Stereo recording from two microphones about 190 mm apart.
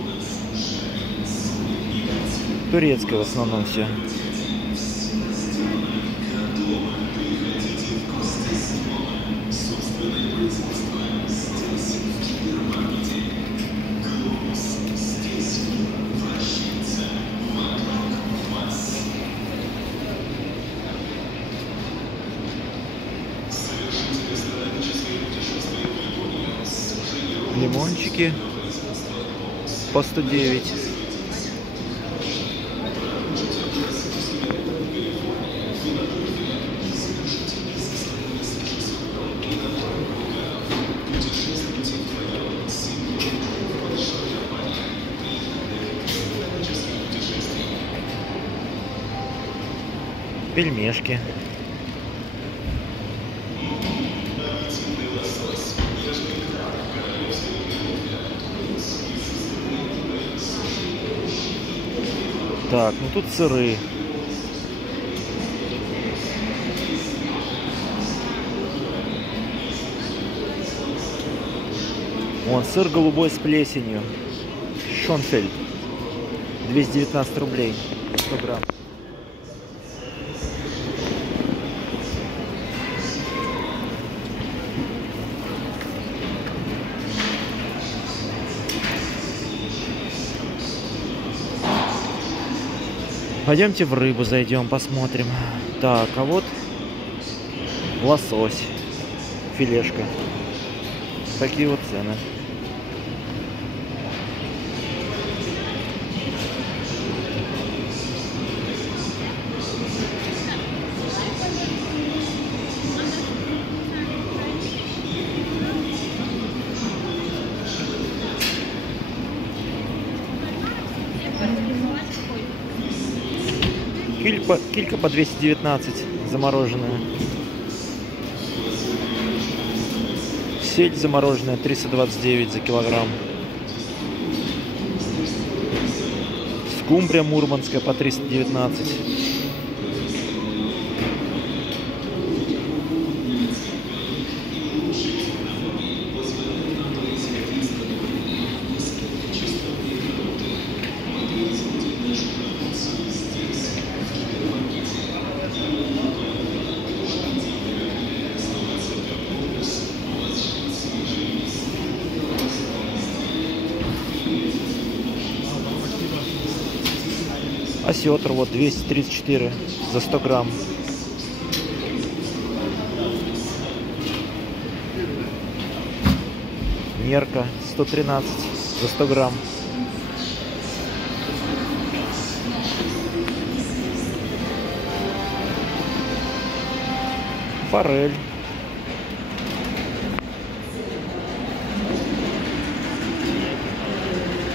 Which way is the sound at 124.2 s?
15° right (ahead or behind).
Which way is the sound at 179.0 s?
15° right (ahead or behind).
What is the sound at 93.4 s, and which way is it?
Speech, 20° right (ahead or behind).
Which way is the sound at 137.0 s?
15° right (ahead or behind).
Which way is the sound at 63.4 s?
15° right (ahead or behind).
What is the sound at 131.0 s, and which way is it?
Speech, 15° right (ahead or behind).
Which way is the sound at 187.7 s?
10° right (ahead or behind).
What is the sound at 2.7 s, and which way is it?
Speech, 15° right (ahead or behind).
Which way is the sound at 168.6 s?
15° right (ahead or behind).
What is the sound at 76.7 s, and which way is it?
Speech, 15° right (ahead or behind).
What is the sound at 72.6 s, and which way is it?
Speech, 15° right (ahead or behind).